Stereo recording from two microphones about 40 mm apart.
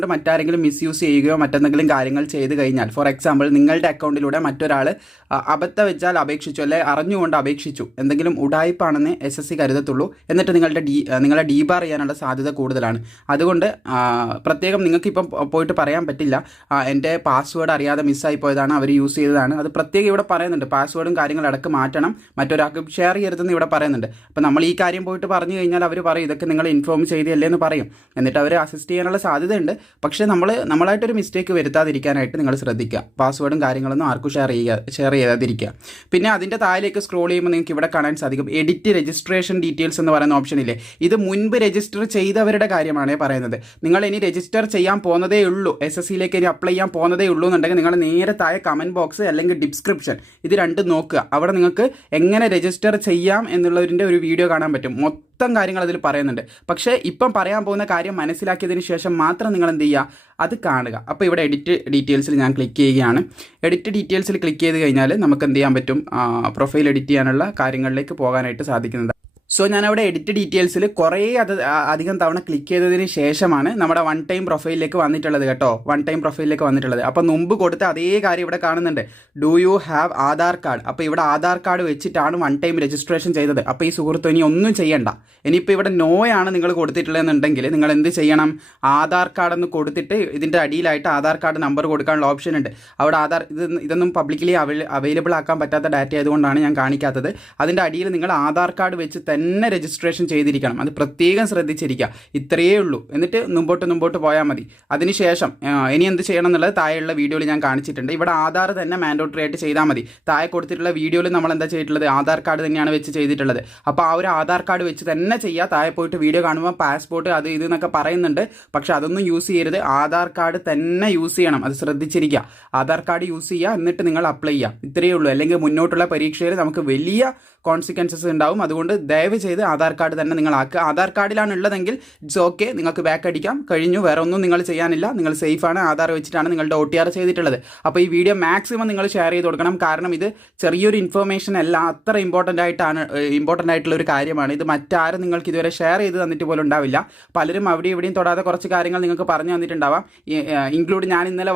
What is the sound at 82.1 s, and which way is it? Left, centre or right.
Speech, right.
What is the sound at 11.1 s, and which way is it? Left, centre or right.
Speech, centre.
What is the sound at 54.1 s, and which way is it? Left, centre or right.
Speech, right.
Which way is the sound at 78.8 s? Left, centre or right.
Left.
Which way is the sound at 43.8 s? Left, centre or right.
Centre.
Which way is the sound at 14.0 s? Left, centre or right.
Right.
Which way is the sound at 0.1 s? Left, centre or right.
Right.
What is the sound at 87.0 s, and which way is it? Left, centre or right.
A man's voice, centre.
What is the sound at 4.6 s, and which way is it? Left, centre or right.
Speech, centre.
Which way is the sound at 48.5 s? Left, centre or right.
Left.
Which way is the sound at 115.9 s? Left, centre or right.
Right.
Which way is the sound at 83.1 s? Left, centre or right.
Right.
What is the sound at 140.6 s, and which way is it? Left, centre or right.
Speech, right.